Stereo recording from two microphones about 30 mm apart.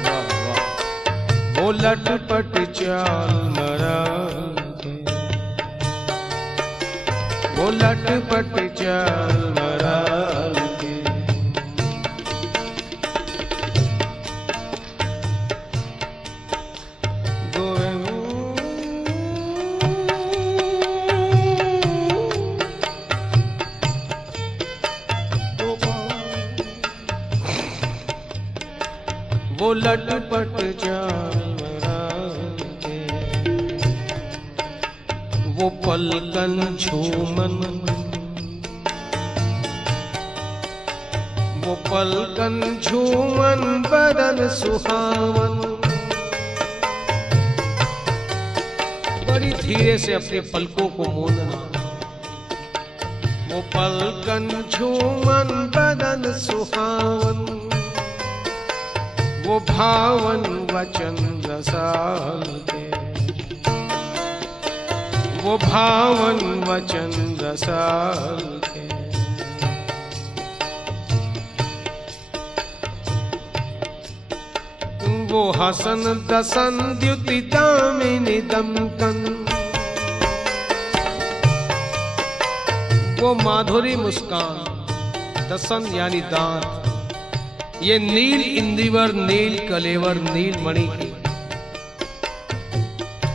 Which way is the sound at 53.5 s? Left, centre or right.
Right.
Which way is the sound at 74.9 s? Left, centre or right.
Right.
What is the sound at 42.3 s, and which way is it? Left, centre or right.
Music, right.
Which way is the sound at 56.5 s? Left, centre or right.
Centre.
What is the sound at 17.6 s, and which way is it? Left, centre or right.
Music, right.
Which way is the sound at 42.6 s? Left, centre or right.
Right.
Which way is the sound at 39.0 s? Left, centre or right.
Right.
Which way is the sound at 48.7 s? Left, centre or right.
Right.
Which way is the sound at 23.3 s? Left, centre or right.
Right.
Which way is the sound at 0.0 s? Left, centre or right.
Right.